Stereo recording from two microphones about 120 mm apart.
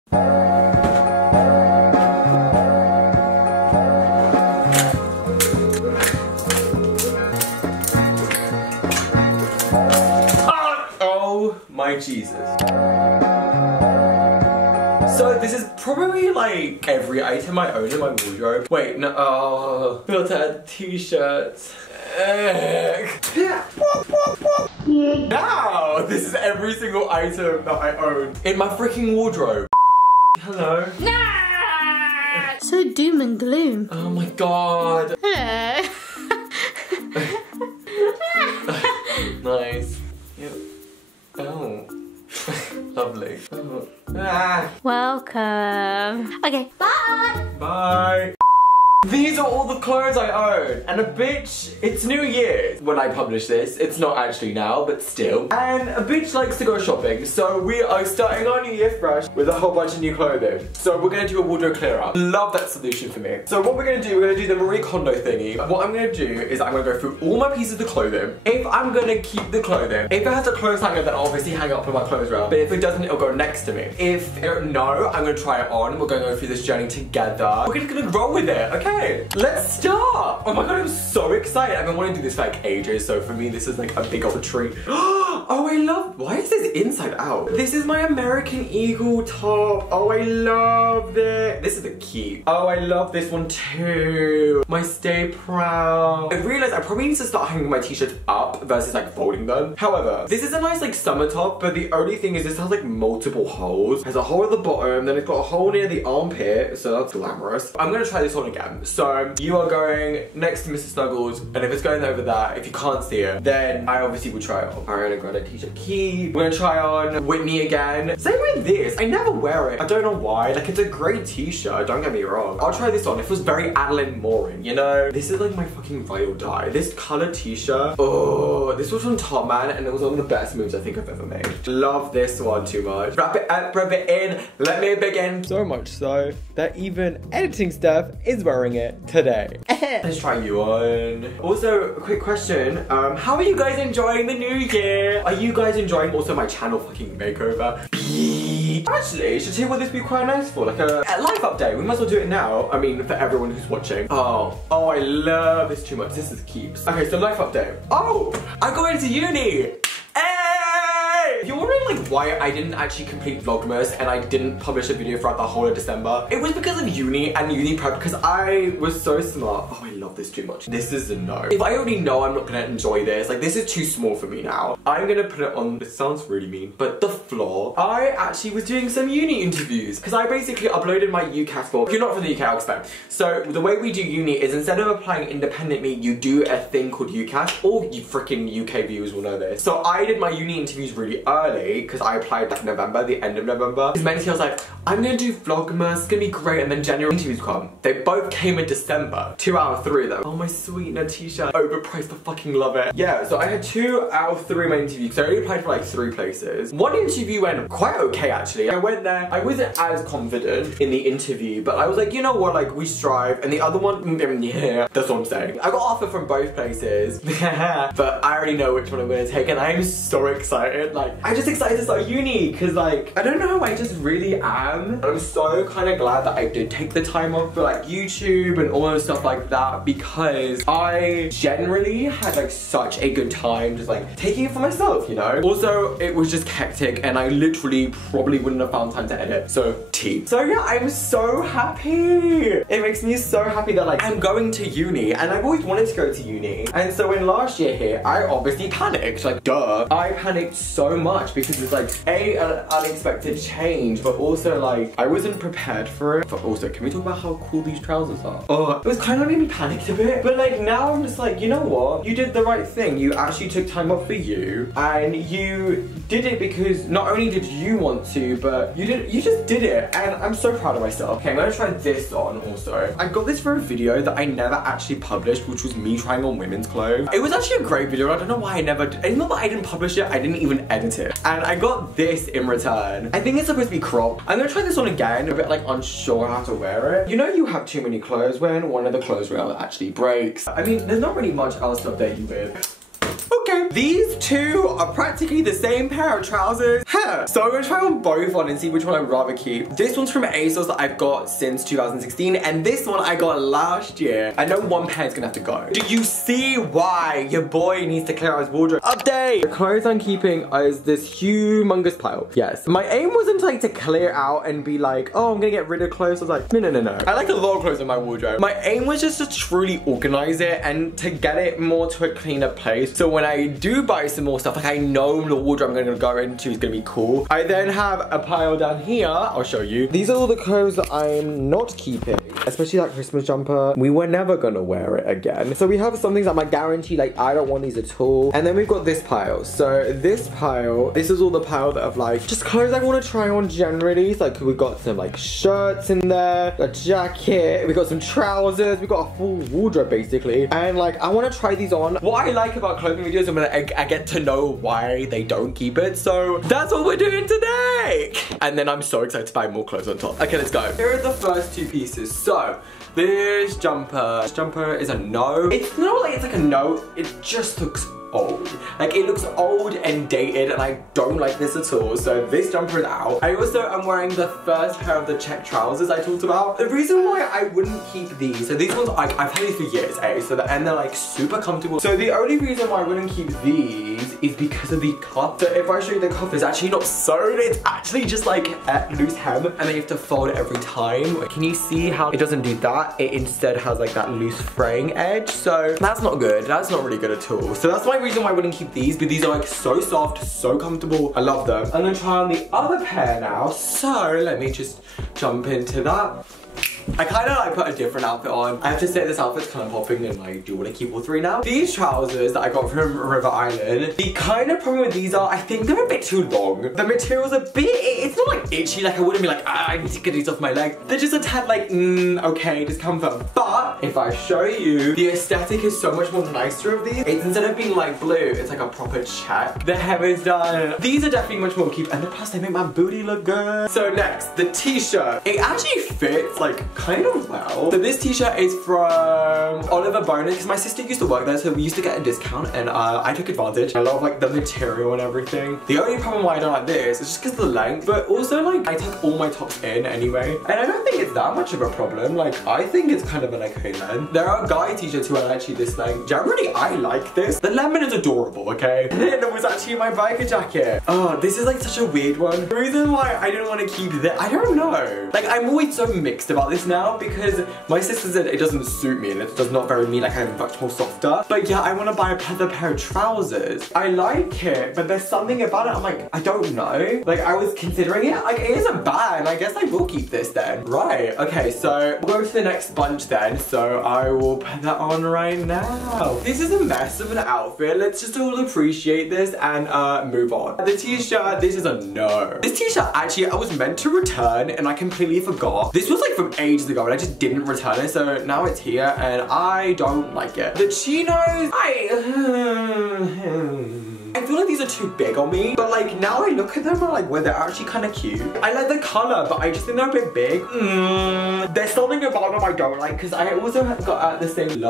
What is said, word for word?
My Jesus. So this is probably like every item I own in my wardrobe. Wait, no, oh, filtered t-shirts. Now, this is every single item that I own in my freaking wardrobe. Hello. Nah! So doom and gloom. Oh my god. Hello. Nice. Yep. Oh, lovely. Oh. Ah. Welcome. Okay, bye. Bye. These are all the clothes I own. And a bitch, it's New Year's when I publish this. It's not actually now, but still. And a bitch likes to go shopping. So we are starting our New Year fresh with a whole bunch of new clothing. So we're gonna do a wardrobe clear out. Love that solution for me. So what we're gonna do, we're gonna do the Marie Kondo thingy. What I'm gonna do is I'm gonna go through all my pieces of clothing. If I'm gonna keep the clothing, if it has a clothes hanger, then I'll obviously hang up with my clothes around. But if it doesn't, it'll go next to me. If no, I'm gonna try it on. We're gonna go through this journey together. We're just gonna roll with it, okay? Let's start! Oh my god, I'm so excited. I've been wanting to do this for like ages, so for me this is like a big old treat. Oh, I love, why is this inside out? This is my American Eagle top. Oh, I love this. This is the key. Oh, I love this one too. My Stay Proud. I realized I probably need to start hanging my t-shirts up versus like folding them. However, this is a nice like summer top, but the only thing is this has like multiple holes. It has a hole at the bottom, then it's got a hole near the armpit, so that's glamorous. I'm gonna try this on again. So you are going next to Missus Snuggles, and if it's going over that, if you can't see it, then I obviously will try it on. Ariana Grande t-shirt key. We're gonna try on Whitney again. Same with this. I never wear it. I don't know why. Like, it's a great t-shirt, don't get me wrong. I'll try this on. It feels very Adeline Morin, you know? This is like my fucking ride or die. This color t-shirt. Oh, this was from Top Man, and it was one of the best moves I think I've ever made. Love this one too much. Wrap it up, wrap it in. Let me begin. So much so that even editing staff is wearing it today. Let's try you on. Also, a quick question. Um, how are you guys enjoying the new year? Are you guys enjoying also my channel fucking makeover? Actually, should what this be quite nice for? Like a, a live update. We might as well do it now. I mean, for everyone who's watching. Oh, oh, I love this too much. This is keeps. Okay, so life update. Oh, I go into uni. If you're wondering like why I didn't actually complete Vlogmas and I didn't publish a video throughout the whole of December, it was because of uni and uni prep, because I was so smart. Oh, I love this too much. This is a no. If I already know I'm not gonna enjoy this, like this is too small for me now, I'm gonna put it on, this sounds really mean, but the floor. I actually was doing some uni interviews because I basically uploaded my UCAS form. If you're not from the U K, I'll explain. So the way we do uni is instead of applying independently, you do a thing called UCAS. All you freaking U K viewers will know this. So I did my uni interviews really early because I applied like November, the end of November. Because mentally I was like, I'm gonna do Vlogmas, it's gonna be great, and then January interviews come. They both came in December. Two out of three of them. Oh, my sweetener t-shirt. Overpriced, I fucking love it. Yeah, so I had two out of three of my interviews. So I only applied for like three places. One interview went quite okay actually. I went there, I wasn't as confident in the interview, but I was like, you know what, like we strive. And the other one, yeah, that's what I'm saying. I got offer from both places, but I already know which one I'm gonna take, and I'm so excited. Like, I'm just excited to start uni, cause like, I don't know, I just really am. And I'm so kind of glad that I did take the time off for like YouTube and all of stuff like that, because I generally had like such a good time just like taking it for myself, you know? Also, it was just hectic and I literally probably wouldn't have found time to edit, so tea. So yeah, I'm so happy. It makes me so happy that like I'm going to uni, and I've always wanted to go to uni. And so when last year hit, I obviously panicked, like duh. I panicked so much because it's like a an unexpected change, but also like I wasn't prepared for it. But also, can we talk about how cool these trousers are? Oh, it was kind of made me panicked a bit, but like now I'm just like, you know what? You did the right thing. You actually took time off for you, and you did it because not only did you want to, but you did. You just did it, and I'm so proud of myself. Okay, I'm gonna try this on also. I got this for a video that I never actually published, which was me trying on women's clothes. It was actually a great video. I don't know why I never, it's not that I didn't publish it, I didn't even edit it. And I got this in return. I think it's supposed to be cropped. I'm gonna try this on again, a bit like unsure how to wear it. You know you have too many clothes when one of the clothes rail actually breaks. I mean, there's not really much else to update you with. Okay, these two are practically the same pair of trousers. Huh. So I'm gonna try on both on and see which one I'd rather keep. This one's from ASOS that I've got since two thousand sixteen, and this one I got last year. I know one pair's gonna have to go. Do you see why your boy needs to clear out his wardrobe? Update! The clothes I'm keeping is this humongous pile. Yes. My aim wasn't like to clear out and be like, oh, I'm gonna get rid of clothes. I was like, no, no, no, no. I like a lot of clothes in my wardrobe. My aim was just to truly organize it and to get it more to a cleaner place. So when I do buy some more stuff, like I know the wardrobe I'm gonna go into is gonna be cool. I then have a pile down here, I'll show you. These are all the clothes that I'm not keeping, especially that Christmas jumper. We were never gonna wear it again. So we have some things that I guarantee, like I don't want these at all. And then we've got this pile. So this pile, this is all the pile that of like, just clothes I wanna try on generally. So like we've got some like shirts in there, a jacket, we've got some trousers, we've got a full wardrobe basically. And like, I wanna try these on. What I like about clothing videos, I'm gonna, I, I get to know why they don't keep it. So that's what we're doing today. And then I'm so excited to buy more clothes on top. Okay, let's go. Here are the first two pieces. So this jumper, this jumper is a no. It's not like it's like a no, it just looks old. Like it looks old and dated, and I don't like this at all. So this jumper is out. I also am wearing the first pair of the check trousers I talked about. The reason why I wouldn't keep these, so these ones, like I've had these for years, eh? So the, and they're like super comfortable. So the only reason why I wouldn't keep these is because of the cuff. So if I show you the cuff, it's actually not sewed. It's actually just like a loose hem, and then you have to fold it every time. Can you see how it doesn't do that? It instead has like that loose fraying edge. So that's not good. That's not really good at all. So that's my reason why I wouldn't keep these, but these are like so soft, so comfortable. I love them. I'm gonna try on the other pair now. So let me just jump into that. I kind of like put a different outfit on. I have to say this outfit's kind of popping, and I do want to keep all three now. These trousers that I got from River Island, the kind of problem with these are, I think they're a bit too long. The material's a bit, it's not like itchy, like I wouldn't be like, ah, I need to get these off my leg. They're just a tad like, mm, okay, discomfort. But if I show you, the aesthetic is so much more nicer of these. It's instead of being like blue, it's like a proper check. The hem is done. These are definitely much more cute, and then plus they make my booty look good. So next, the t-shirt. It actually fits like kind of well. So this t-shirt is from Oliver Bonas, because my sister used to work there, so we used to get a discount, and uh, I took advantage. I love like the material and everything. The only problem why I don't like this is just because of the length, but also like I take all my tops in anyway, and I don't think it's that much of a problem. Like I think it's kind of an okay length. There are guy t-shirts who are actually this length. Generally I like this. The lemon is adorable, okay? And then it was actually my biker jacket. Oh, this is like such a weird one. The reason why I didn't want to keep this, I don't know. Like I'm always so mixed about this now, because my sister said it doesn't suit me and it does not very me, like I'm much more softer. But yeah, I want to buy another pair of trousers. I like it, but there's something about it I'm like, I don't know. Like I was considering it, like it isn't bad, and I guess I will keep this then. Right, okay, so we'll go to the next bunch then. So I will put that on right now. This is a mess of an outfit. Let's just all appreciate this and uh, move on. The t-shirt, this is a no. This t-shirt actually I was meant to return and I completely forgot. This was like from ages ago, and I just didn't return it, so now it's here and I don't like it. The chinos, I I feel like these are too big on me, but like now I look at them and like, well, they're actually kind of cute. I like the color, but I just think they're a bit big. Mm, there's something about them I don't like, because I also have got uh, the same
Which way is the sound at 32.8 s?
60° left (ahead or behind).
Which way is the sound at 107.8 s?
5° right (ahead or behind).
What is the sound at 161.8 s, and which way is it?
Speech, 5° right (ahead or behind).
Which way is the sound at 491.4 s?
Centre (ahead or behind).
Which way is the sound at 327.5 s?
Centre (ahead or behind).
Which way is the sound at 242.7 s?
Centre (ahead or behind).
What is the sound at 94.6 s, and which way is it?
Speech, 5° right (ahead or behind).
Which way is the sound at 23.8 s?
5° left (ahead or behind).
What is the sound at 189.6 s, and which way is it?
Speech, 10° right (ahead or behind).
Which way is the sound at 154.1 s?
10° right (ahead or behind).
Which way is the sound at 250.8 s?
20° right (ahead or behind).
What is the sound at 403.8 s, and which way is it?
Speech, centre (ahead or behind).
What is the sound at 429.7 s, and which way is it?
Speech, centre (ahead or behind).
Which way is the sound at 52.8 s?
10° left (ahead or behind).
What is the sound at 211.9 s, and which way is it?
Speech, 10° right (ahead or behind).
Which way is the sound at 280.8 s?
5° right (ahead or behind).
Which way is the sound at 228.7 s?
10° right (ahead or behind).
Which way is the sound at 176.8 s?
5° right (ahead or behind).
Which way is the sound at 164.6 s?
5° right (ahead or behind).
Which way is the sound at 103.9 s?
10° right (ahead or behind).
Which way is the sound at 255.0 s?
5° right (ahead or behind).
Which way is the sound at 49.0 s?
5° left (ahead or behind).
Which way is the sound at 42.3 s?
Centre (ahead or behind).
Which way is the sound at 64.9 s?
Centre (ahead or behind).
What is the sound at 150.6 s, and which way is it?
Speech, 5° right (ahead or behind).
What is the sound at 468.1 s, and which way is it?
A woman's voice, centre (ahead or behind).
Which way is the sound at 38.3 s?
Centre (ahead or behind).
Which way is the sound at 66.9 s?
Centre (ahead or behind).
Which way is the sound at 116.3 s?
5° right (ahead or behind).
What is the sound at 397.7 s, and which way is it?
Speech, centre (ahead or behind).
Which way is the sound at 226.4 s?
10° right (ahead or behind).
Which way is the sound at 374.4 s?
Centre (ahead or behind).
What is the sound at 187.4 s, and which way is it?
Speech, 10° right (ahead or behind).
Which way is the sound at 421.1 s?
Centre (ahead or behind).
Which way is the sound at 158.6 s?
5° right (ahead or behind).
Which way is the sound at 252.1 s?
25° right (ahead or behind).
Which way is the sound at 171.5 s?
5° right (ahead or behind).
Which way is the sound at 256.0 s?
15° right (ahead or behind).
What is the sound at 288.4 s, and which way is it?
Speech, 5° right (ahead or behind).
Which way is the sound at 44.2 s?
5° left (ahead or behind).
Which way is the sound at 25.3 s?
Centre (ahead or behind).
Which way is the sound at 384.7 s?
Centre (ahead or behind).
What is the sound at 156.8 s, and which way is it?
Speech, 5° right (ahead or behind).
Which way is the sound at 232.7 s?
15° right (ahead or behind).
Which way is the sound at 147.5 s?
Centre (ahead or behind).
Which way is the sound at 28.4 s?
Centre (ahead or behind).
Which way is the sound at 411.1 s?
Centre (ahead or behind).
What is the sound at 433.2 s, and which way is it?
Speech, 5° right (ahead or behind).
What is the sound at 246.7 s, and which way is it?
Speech, centre (ahead or behind).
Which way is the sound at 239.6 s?
20° right (ahead or behind).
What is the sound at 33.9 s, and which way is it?
Speech, centre (ahead or behind).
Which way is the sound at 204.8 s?
10° right (ahead or behind).